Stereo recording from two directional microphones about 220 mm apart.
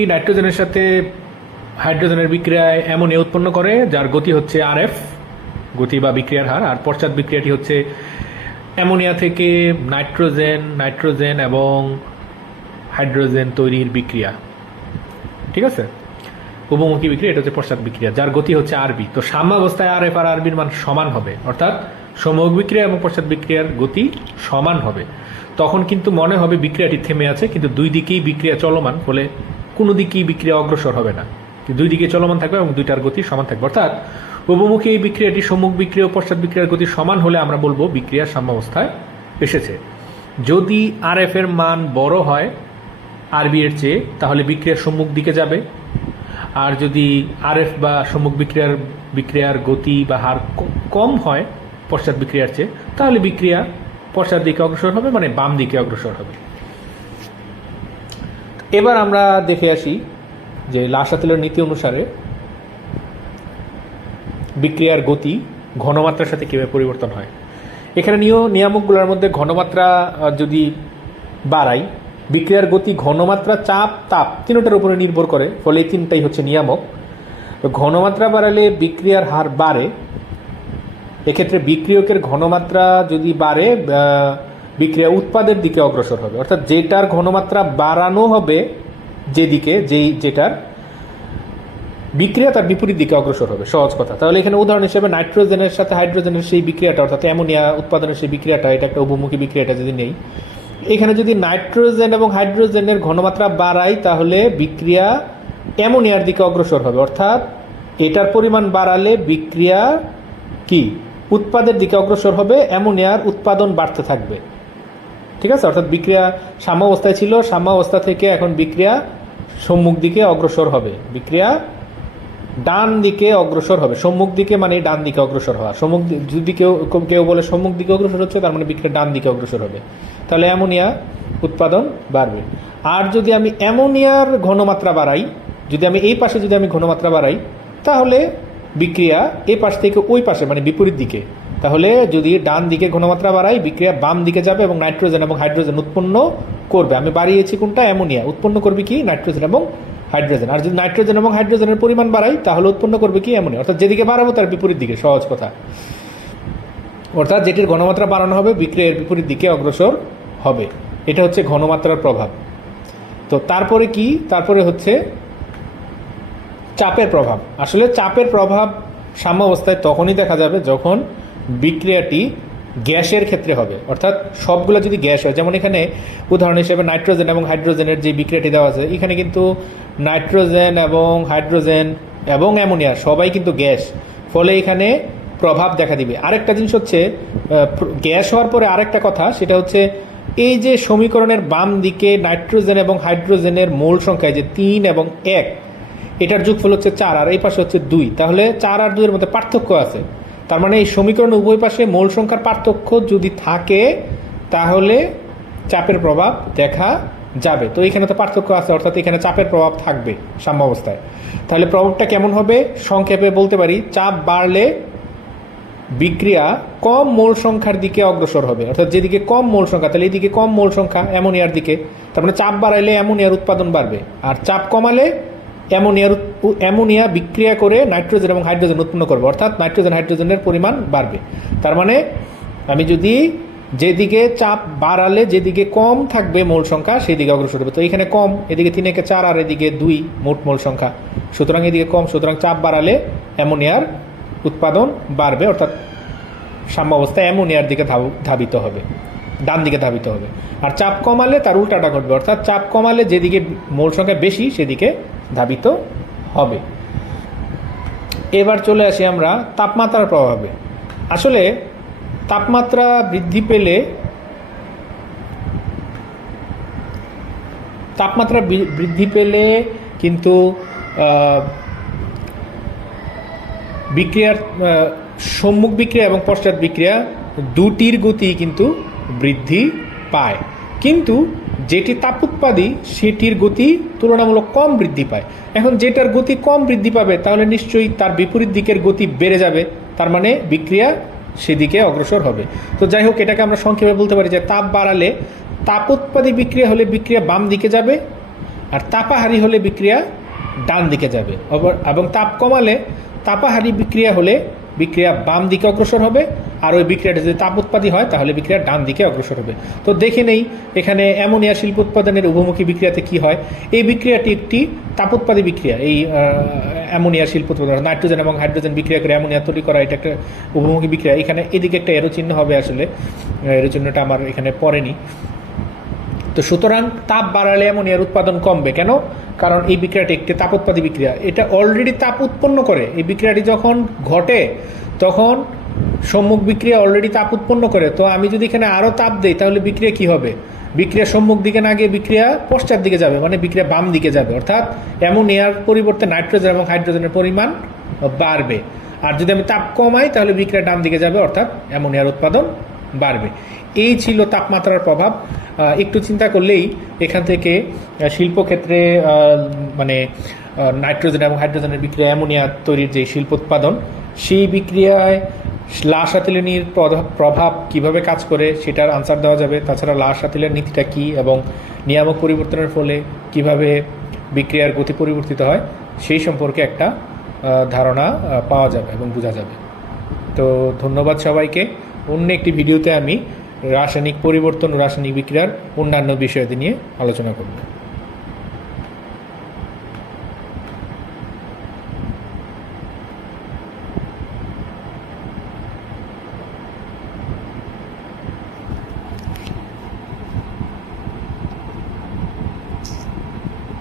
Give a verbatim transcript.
নাইট্রোজেনের সাথে হাইড্রোজেনের বিক্রিয়ায় অ্যামোনিয়া উৎপন্ন করে, যার গতি হচ্ছে আর এফ, গতি বা বিক্রিয়ার হার। আর পশ্চাৎ বিক্রিয়াটি হচ্ছে অ্যামোনিয়া থেকে নাইট্রোজেন নাইট্রোজেন এবং হাইড্রোজেন তৈরির বিক্রিয়া। ঠিক আছে, উভমুখী বিক্রিয়া, এটা হচ্ছে পশ্চাৎ বিক্রিয়া, যার গতি হচ্ছে আরবি। তো সাম্যাবস্থায় আর এফ আর আরবির মান সমান হবে, অর্থাৎ সম্মুখ বিক্রিয়া এবং পশ্চাৎ বিক্রিয়ার গতি সমান হবে। তখন কিন্তু মনে হবে বিক্রিয়াটি থেমে আছে, কিন্তু দুই দিকেই বিক্রিয়া চলমান, ফলে কোনো দিকেই বিক্রিয়া অগ্রসর হবে না, দুই দিকে চলমান থাকবে এবং দুইটার গতি সমান থাকবে। অর্থাৎ উভমুখী এই বিক্রিয়াটি সম্মুখ বিক্রিয়া ও পশ্চাৎ বিক্রিয়ার গতি সমান হলে আমরা বলবো বিক্রিয়া সাম্যাবস্থায় এসেছে। যদি আর এফ এর মান বড় হয় আরবি এর চেয়ে, তাহলে বিক্রিয়ার সম্মুখ দিকে যাবে। আর যদি আর এফ বা সম্মুখ বিক্রিয়ার বিক্রিয়ার গতি বা হার কম হয় পশ্চাৎ বিক্রিয়ার চেয়ে, তাহলে বিক্রিয়া পশ্চাৎ দিকে অগ্রসর হবে, মানে বাম দিকে অগ্রসর হবে। এবার আমরা দেখে আসি যে লা শাতেলের নীতি অনুসারে বিক্রিয়ার গতি ঘনমাত্রার সাথে কীভাবে পরিবর্তন হয়। এখানে নিয়ামকগুলোর মধ্যে ঘনমাত্রা যদি বাড়াই, বিক্রিয়ার গতি ঘনমাত্রা, চাপ, তাপ তিনটার উপরে নির্ভর করে, ফলে এই তিনটাই হচ্ছে নিয়ামক। তো ঘনমাত্রা বাড়ালে বিক্রিয়ার হার বাড়ে। এক্ষেত্রে বিক্রিয়কের ঘনমাত্রা যদি বাড়ে, বিক্রিয়া উৎপাদের দিকে অগ্রসর হবে, অর্থাৎ যেটার ঘনমাত্রা বাড়ানো হবে যেদিকে, যেই যেটার বিক্রিয়া তার বিপরীত দিকে অগ্রসর হবে, সহজ কথা। তাহলে এখানে উদাহরণ হিসেবে নাইট্রোজেনের সাথে হাইড্রোজেনের সেই বিক্রিয়াটা, অর্থাৎ অ্যামোনিয়া উৎপাদনের সেই বিক্রিয়াটা, এটা একটা উভমুখী বিক্রিয়াটা যদি নেই, এখানে যদি নাইট্রোজেন এবং হাইড্রোজেনের ঘনমাত্রা বাড়াই, তাহলে বিক্রিয়া অ্যামোনিয়ার দিকে অগ্রসর হবে, অর্থাৎ এটার পরিমাণ বাড়ালে বিক্রিয়া কি উৎপাদের দিকে অগ্রসর হবে, অ্যামোনিয়ার উৎপাদন বাড়তে থাকবে। ঠিক আছে, অর্থাৎ বিক্রিয়া সাম্যাবস্থায় ছিল, সাম্যাবস্থা থেকে এখন বিক্রিয়া সম্মুখ দিকে অগ্রসর হবে, বিক্রিয়া ডান দিকে অগ্রসর হবে। সম্মুখ দিকে মানে ডান দিকে অগ্রসর হওয়া। সম্মুখ যদি কেউ কেউ বলে সম্মুখ দিকে অগ্রসর হচ্ছে, তার মানে বিক্রিয়া ডান দিকে অগ্রসর হবে, তাহলে অ্যামোনিয়া উৎপাদন বাড়বে। আর যদি আমি অ্যামোনিয়ার ঘনমাত্রা বাড়াই, যদি আমি এই পাশে যদি আমি ঘনমাত্রা বাড়াই, তাহলে বিক্রিয়া এই পাশ থেকে ওই পাশে মানে বিপরীত দিকে, তাহলে যদি ডান দিকে ঘনমাত্রা বাড়াই, বিক্রিয়া বাম দিকে যাবে এবং নাইট্রোজেন এবং হাইড্রোজেন উৎপন্ন করবে। আমি বাড়িয়েছি কোনটা, অ্যামোনিয়া, উৎপন্ন করবে কি নাইট্রোজেন এবং হাইড্রোজেন। আর যদি নাইট্রোজেন এবং হাইড্রোজেনের পরিমাণ বাড়াই, তাহলে উৎপন্ন করবে কি অ্যামোনিয়া, অর্থাৎ যেদিকে বাড়াবো তার বিপরীত দিকে, সহজ কথা। অর্থাৎ যেটির ঘনমাত্রা বাড়ানো হবে, বিক্রিয়ার বিপরীত দিকে অগ্রসর হবে। এটা হচ্ছে ঘনমাত্রার প্রভাব। তো তারপরে কি, তারপরে হচ্ছে চাপের প্রভাব। আসলে চাপের প্রভাব সাম্যাবস্থায় তখনই দেখা যাবে যখন বিক্রিয়াটি গ্যাসের ক্ষেত্রে হবে, অর্থাৎ সবগুলো যদি গ্যাস হয়। যেমন এখানে উদাহরণ হিসেবে নাইট্রোজেন এবং হাইড্রোজেনের যে বিক্রিয়াটি দেওয়া আছে, এখানে কিন্তু নাইট্রোজেন এবং হাইড্রোজেন এবং অ্যামোনিয়া সবাই কিন্তু গ্যাস, ফলে এখানে প্রভাব দেখা দিবে। আরেকটা জিনিস হচ্ছে গ্যাস হওয়ার পরে আরেকটা কথা, সেটা হচ্ছে এই যে সমীকরণের বাম দিকে নাইট্রোজেন এবং হাইড্রোজেনের মোল সংখ্যায় যে তিন এবং এক, এটার যোগফল হচ্ছে চার, আর এই পাশে হচ্ছে দুই, তাহলে চার আর দুইয়ের মধ্যে পার্থক্য আছে। তার মানে এই সমীকরণের উভয় পাশে মোল সংখ্যার পার্থক্য যদি থাকে, তাহলে চাপের প্রভাব দেখা যাবে। তো এখানে তো পার্থক্য আছে, অর্থাৎ এখানে চাপের প্রভাব থাকবে সাম্যাবস্থায়। তাহলে প্রভাবটা কেমন হবে, সংক্ষেপে বলতে পারি, চাপ বাড়লে বিক্রিয়া কম মোল সংখ্যার দিকে অগ্রসর হবে, অর্থাৎ যেদিকে কম মোল সংখ্যা তাহলে এইদিকে কম মোল সংখ্যা অ্যামোনিয়ার দিকে, তার মানে চাপ বাড়াইলে অ্যামোনিয়ার উৎপাদন বাড়বে, আর চাপ কমালে অ্যামোনিয়ার অ্যামোনিয়া বিক্রিয়া করে নাইট্রোজেন এবং হাইড্রোজেন উৎপন্ন করবে, অর্থাৎ নাইট্রোজেন হাইড্রোজেনের পরিমাণ বাড়বে। তার মানে আমি যদি যেদিকে চাপ বাড়ালে যেদিকে কম থাকবে মোল সংখ্যা সেই দিকে অগ্রসর হবে। তো এখানে কম, এদিকে তিন একে চার আর এদিকে দুই মোট মোল সংখ্যা, সুতরাং এদিকে কম, সুতরাং চাপ বাড়ালে অ্যামোনিয়ার উৎপাদন বাড়বে, অর্থাৎ সাম্যাবস্থা অ্যামোনিয়ার দিকে ধাবিত হবে, ডান দিকে ধাবিত হবে। আর চাপ কমালে তার উল্টাটা ঘটবে, অর্থাৎ চাপ কমালে যেদিকে মোল সংখ্যা বেশি সেদিকে ধাবিত হবে। এবার চলে আসি আমরা তাপমাত্রার প্রভাবে। আসলে তাপমাত্রা বৃদ্ধি পেলে তাপমাত্রা বৃদ্ধি পেলে কিন্তু বিক্রিয়ার সম্মুখ বিক্রিয়া এবং পশ্চাৎ বিক্রিয়া দুটির গতি কিন্তু বৃদ্ধি পায়, কিন্তু যেটি তাপ উৎপাদী সেটির গতি তুলনামূলক কম বৃদ্ধি পায়। এখন যেটার গতি কম বৃদ্ধি পাবে তাহলে নিশ্চয়ই তার বিপরীত দিকের গতি বেড়ে যাবে, তার মানে বিক্রিয়া সেদিকে অগ্রসর হবে। তো যাই হোক, এটাকে আমরা সংক্ষেপে বলতে পারি যে তাপ বাড়ালে তাপ উৎপাদী বিক্রিয়া হলে বিক্রিয়া বাম দিকে যাবে, আর তাপাহারী হলে বিক্রিয়া ডান দিকে যাবে, এবং তাপ কমালে তাপাহারী বিক্রিয়া হলে বিক্রিয়া বাম দিকে অগ্রসর হবে, আর ওই বিক্রিয়াটা যদি তাপ উৎপাদী হয় তাহলে বিক্রিয়া ডান দিকে অগ্রসর হবে। তো দেখে নেই এখানে অ্যামোনিয়া শিল্প উৎপাদনের উভমুখী বিক্রিয়াতে কি হয়। এই বিক্রিয়াটি একটি তাপ উৎপাদী বিক্রিয়া, এই অ্যামোনিয়া শিল্প উৎপাদন নাইট্রোজেন এবং হাইড্রোজেন বিক্রিয়া করে অ্যামোনিয়া তৈরি করা, এটা একটা উভমুখী বিক্রিয়া। এখানে এদিকে একটা এরো চিহ্ন হবে, আসলে এরো চিহ্নটা আমার এখানে পড়েনি। তো সুতরাং তাপ বাড়ালে অ্যামোনিয়ার উৎপাদন কমবে, কেন? কারণ এই বিক্রিয়াটি একটি তাপ উৎপাদী বিক্রিয়া, এটা অলরেডি তাপ উৎপন্ন করে। এই বিক্রিয়াটি যখন ঘটে তখন সম্মুখ বিক্রিয়া অলরেডি তাপ উৎপন্ন করে, তো আমি যদি এখানে আরও তাপ দিই তাহলে বিক্রিয়া কি হবে? বিক্রিয়া সম্মুখ দিকে না গিয়ে বিক্রিয়া পশ্চাৎ দিকে যাবে, মানে বিক্রিয়া বাম দিকে যাবে, অর্থাৎ অ্যামোনিয়ার পরিবর্তে নাইট্রোজেন এবং হাইড্রোজেনের পরিমাণ বাড়বে। আর যদি আমি তাপ কমাই তাহলে বিক্রিয়া ডান দিকে যাবে, অর্থাৎ অ্যামোনিয়ার উৎপাদন বাড়বে। এই ছিল তাপমাত্রার প্রভাব। একটু চিন্তা করলেই এখান থেকে শিল্পক্ষেত্রে মানে নাইট্রোজেন এবং হাইড্রোজেনের বিক্রিয়া অ্যামোনিয়া তৈরির যে শিল্প উৎপাদন, সেই বিক্রিয়ায় লাশ অ্যাথিলিনের প্রভাব কিভাবে কাজ করে সেটার আনসার দেওয়া যাবে। তাছাড়া লাশ অ্যাথিলিন নীতিটা কী এবং নিয়ামক পরিবর্তনের ফলে কিভাবে বিক্রিয়ার গতি পরিবর্তিত হয় সেই সম্পর্কে একটা ধারণা পাওয়া যাবে এবং বোঝা যাবে। তো ধন্যবাদ সবাইকে। অন্য একটি ভিডিওতে আমি রাসায়নিক পরিবর্তন ও রাসায়নিক বিক্রিয়ার অন্যান্য বিষয়াদি নিয়ে আলোচনা করব।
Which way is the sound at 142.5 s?
30° left (ahead or behind).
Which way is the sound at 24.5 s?
45° right (ahead or behind).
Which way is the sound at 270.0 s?
45° left (ahead or behind).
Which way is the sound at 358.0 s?
35° left (ahead or behind).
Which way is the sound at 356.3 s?
50° left (ahead or behind).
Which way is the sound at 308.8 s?
45° left (ahead or behind).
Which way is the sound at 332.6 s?
45° left (ahead or behind).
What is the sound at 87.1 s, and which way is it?
Speech, 15° left (ahead or behind).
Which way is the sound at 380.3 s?
45° left (ahead or behind).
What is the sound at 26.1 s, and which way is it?
A man's voice, 25° right (ahead or behind).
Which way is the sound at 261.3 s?
35° left (ahead or behind).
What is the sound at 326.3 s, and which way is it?
A man's voice, 45° left (ahead or behind).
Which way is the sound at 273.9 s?
40° left (ahead or behind).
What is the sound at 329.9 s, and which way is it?
Speech, 45° left (ahead or behind).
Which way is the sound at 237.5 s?
35° left (ahead or behind).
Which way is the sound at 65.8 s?
15° left (ahead or behind).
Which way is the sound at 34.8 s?
20° right (ahead or behind).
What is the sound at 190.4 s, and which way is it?
Speech, 35° left (ahead or behind).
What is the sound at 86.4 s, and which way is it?
Speech, 25° left (ahead or behind).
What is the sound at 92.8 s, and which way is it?
Speech, 40° left (ahead or behind).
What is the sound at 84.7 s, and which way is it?
Speech, 15° left (ahead or behind).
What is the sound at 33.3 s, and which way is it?
Speech, 35° right (ahead or behind).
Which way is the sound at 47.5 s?
20° right (ahead or behind).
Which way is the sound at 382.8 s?
35° left (ahead or behind).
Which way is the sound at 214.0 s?
30° left (ahead or behind).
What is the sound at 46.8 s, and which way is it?
A man's voice, 20° right (ahead or behind).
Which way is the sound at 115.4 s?
30° left (ahead or behind).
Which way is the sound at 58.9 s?
10° left (ahead or behind).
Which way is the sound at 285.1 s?
40° left (ahead or behind).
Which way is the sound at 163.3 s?
35° left (ahead or behind).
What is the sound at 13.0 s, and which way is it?
A man's voice, 25° right (ahead or behind).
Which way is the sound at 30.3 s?
25° right (ahead or behind).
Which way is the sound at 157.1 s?
35° left (ahead or behind).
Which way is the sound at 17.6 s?
35° right (ahead or behind).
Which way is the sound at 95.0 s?
25° left (ahead or behind).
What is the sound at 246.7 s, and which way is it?
A man's voice, 35° left (ahead or behind).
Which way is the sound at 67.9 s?
10° left (ahead or behind).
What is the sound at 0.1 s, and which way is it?
A man's voice, 25° right (ahead or behind).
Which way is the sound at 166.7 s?
35° left (ahead or behind).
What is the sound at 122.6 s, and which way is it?
A man's voice, 30° left (ahead or behind).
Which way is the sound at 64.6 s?
30° left (ahead or behind).